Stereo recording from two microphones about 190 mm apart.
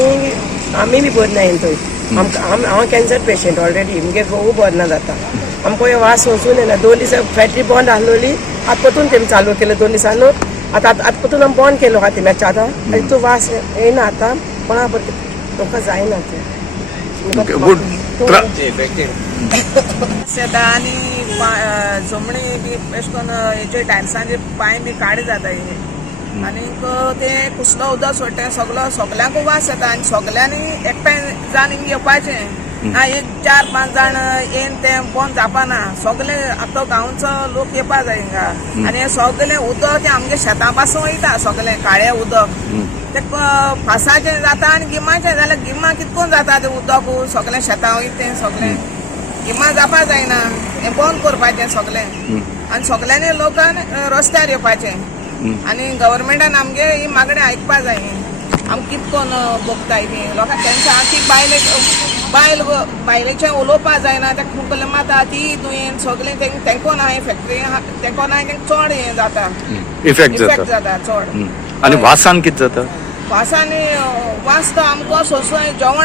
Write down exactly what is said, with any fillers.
आमी बी बरी ना थंय आमकां हांव कॅन्सर पेशंट ऑलरेडी मुगे घोव बरो ना जाता आमकां हे वास वचून येना दोन दीस फॅक्टरी बंद आसलोली आतां परतून तेमी चालू केले दोन दिसान आतां आतां परतून आमी बंद केलो आहा तेमी आतां आनी तो वास येना आतां कोणा बरें तुमकां जायना तें येता आनी जमणी बी अशें करून हेजे टायल्सांचे पांय बी काळे जाता हे आनीक तें कुसलो उदक सोडटा सगलो सगल्यांक वास येता आनी सगल्यांनी एकठांय जावन हिंगा येवपाचें ना एक चार पांच जाण येवन तें बंद जावपाना सगळे आतां गांवचो लोक येवपा जाय हिंगा आनी हें सगळें उदक तें आमगे शेतां पासून वयता सगळें काळें उदक तें पावसाचें जाता आनी गिमाचें जाल्यार गिमा कितकोन जाता तें उदक सगळें शेतां वयता तें सगळें गिमा जावपा जायना हें बंद करपाचें सगळें आनी सगल्यांनी लोकांक रस्त्यार येवपाचें आनी गव्हर्मेंटान आमगे ही मागणी आयकपा जाय आमी कितकोन भोगताय बी लोकांक तेंच्या ती बायले बायल बायलेचें उलोवपा जायना तें खूब माता ती दुयेन सगळें तेंकोन आहाय फॅक्टरी तेंकोन आहाय तेंक चड हें जाता इफेक्ट जाता चड आनी वासान कितें जाता वासान वास तो आमकां सोंसून जेवण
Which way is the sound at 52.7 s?
15° right (ahead or behind).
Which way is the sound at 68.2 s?
35° right (ahead or behind).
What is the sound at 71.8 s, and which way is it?
Speech, 5° right (ahead or behind).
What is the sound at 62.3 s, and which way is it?
Speech, 30° right (ahead or behind).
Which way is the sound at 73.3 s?
35° right (ahead or behind).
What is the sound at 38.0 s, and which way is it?
Speech, 15° right (ahead or behind).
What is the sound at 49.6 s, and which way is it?
Speech, 20° right (ahead or behind).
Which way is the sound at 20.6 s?
10° right (ahead or behind).